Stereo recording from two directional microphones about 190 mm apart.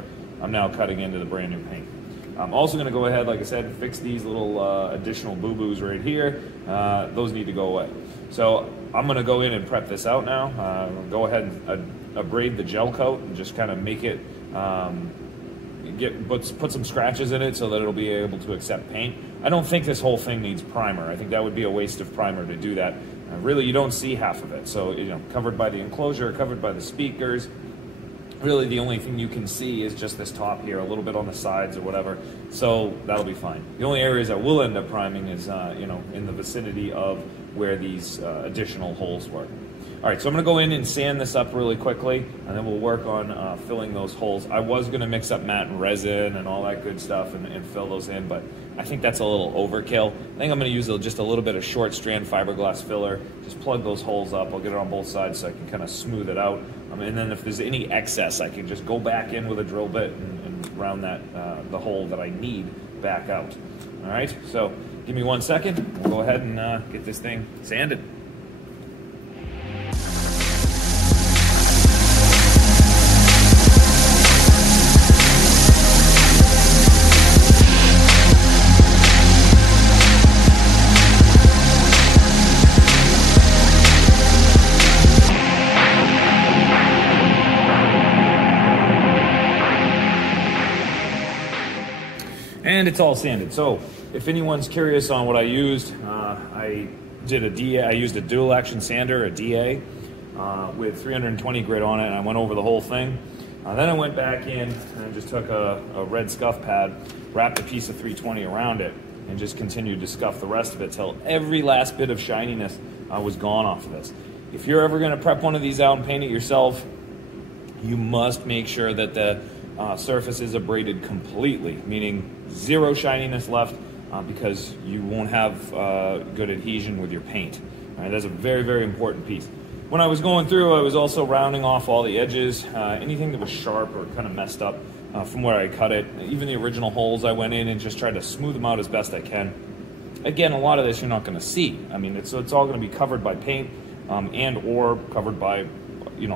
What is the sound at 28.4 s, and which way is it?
Speech, 30° right (ahead or behind).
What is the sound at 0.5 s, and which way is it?
Speech, 30° right (ahead or behind).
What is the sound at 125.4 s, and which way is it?
A man's voice, 30° right (ahead or behind).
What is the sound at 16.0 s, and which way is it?
A man's voice, 30° right (ahead or behind).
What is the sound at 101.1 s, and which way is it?
Speech, 30° right (ahead or behind).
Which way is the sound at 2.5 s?
30° right (ahead or behind).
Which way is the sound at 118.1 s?
30° right (ahead or behind).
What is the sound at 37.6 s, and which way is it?
Speech, 30° right (ahead or behind).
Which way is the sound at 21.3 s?
30° right (ahead or behind).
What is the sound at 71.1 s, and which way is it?
Music, centre (ahead or behind).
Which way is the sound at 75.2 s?
Centre (ahead or behind).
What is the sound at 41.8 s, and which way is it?
A man's voice, 30° right (ahead or behind).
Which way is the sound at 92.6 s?
65° right (ahead or behind).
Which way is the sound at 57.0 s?
30° right (ahead or behind).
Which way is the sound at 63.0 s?
30° right (ahead or behind).